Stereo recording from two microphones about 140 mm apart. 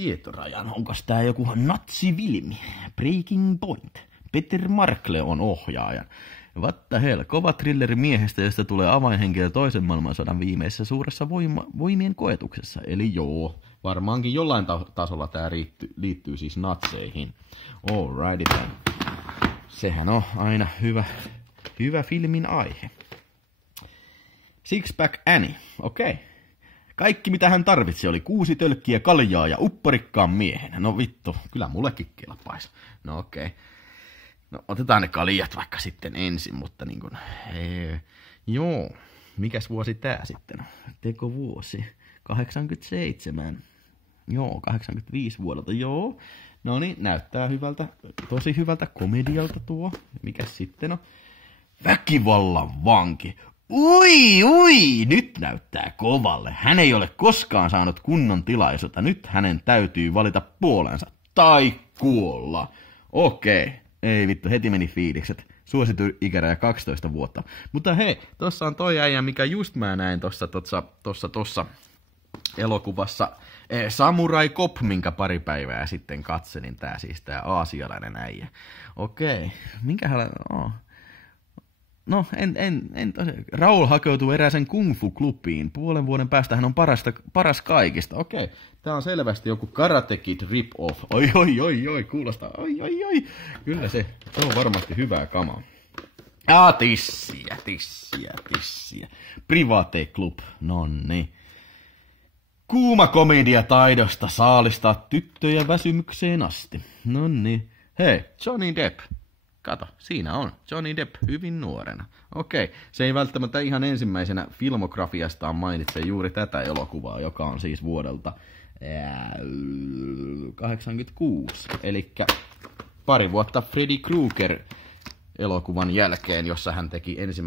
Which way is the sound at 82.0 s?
90° left.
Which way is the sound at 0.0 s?
35° left (ahead or behind).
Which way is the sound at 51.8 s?
85° left.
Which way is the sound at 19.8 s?
55° left (ahead or behind).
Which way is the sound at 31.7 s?
25° left (ahead or behind).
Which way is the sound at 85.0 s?
90° left.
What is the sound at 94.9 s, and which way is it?
Speech, 80° left.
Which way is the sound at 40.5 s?
90° left.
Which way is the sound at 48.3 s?
70° left (ahead or behind).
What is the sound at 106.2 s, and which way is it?
Speech, 70° left (ahead or behind).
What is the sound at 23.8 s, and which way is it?
Vehicle, 65° left (ahead or behind).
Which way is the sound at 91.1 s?
90° left.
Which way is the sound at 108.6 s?
15° left (ahead or behind).